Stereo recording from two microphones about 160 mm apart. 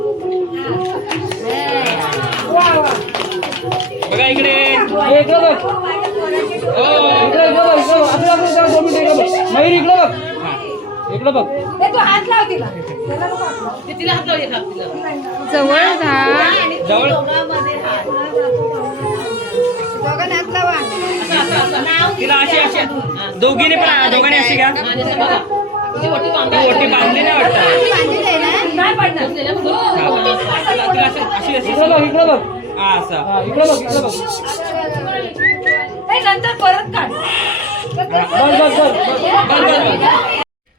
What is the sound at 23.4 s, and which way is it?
Speech, 90° right.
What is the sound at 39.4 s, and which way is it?
Speech, 90° right.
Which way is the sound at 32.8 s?
90° right.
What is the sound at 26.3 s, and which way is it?
Speech, 85° right.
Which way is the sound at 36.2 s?
5° left (ahead or behind).